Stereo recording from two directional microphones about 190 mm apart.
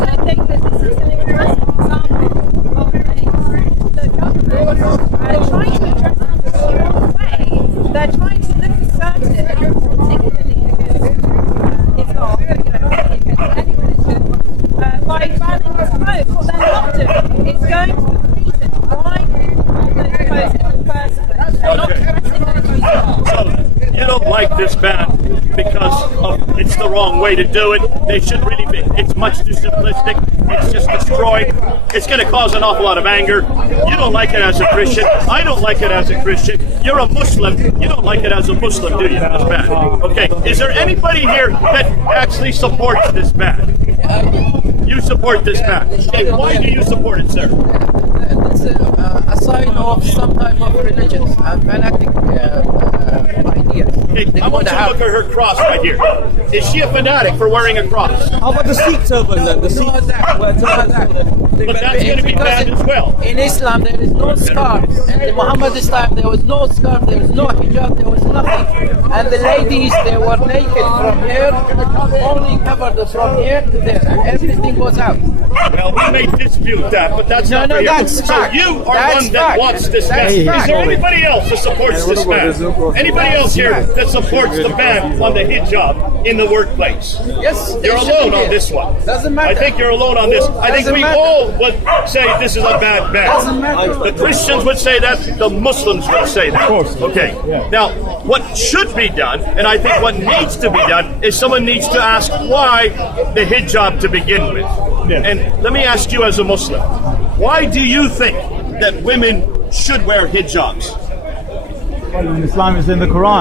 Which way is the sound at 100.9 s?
5° left (ahead or behind).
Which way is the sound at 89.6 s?
55° right (ahead or behind).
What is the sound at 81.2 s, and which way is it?
A man's voice, 55° right (ahead or behind).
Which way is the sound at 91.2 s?
55° right (ahead or behind).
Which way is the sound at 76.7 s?
55° right (ahead or behind).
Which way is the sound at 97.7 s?
5° left (ahead or behind).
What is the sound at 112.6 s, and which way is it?
Speech, 15° right (ahead or behind).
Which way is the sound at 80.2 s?
10° left (ahead or behind).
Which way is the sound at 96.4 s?
45° right (ahead or behind).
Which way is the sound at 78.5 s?
55° right (ahead or behind).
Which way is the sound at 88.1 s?
55° right (ahead or behind).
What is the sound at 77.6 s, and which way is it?
A man's voice, centre (ahead or behind).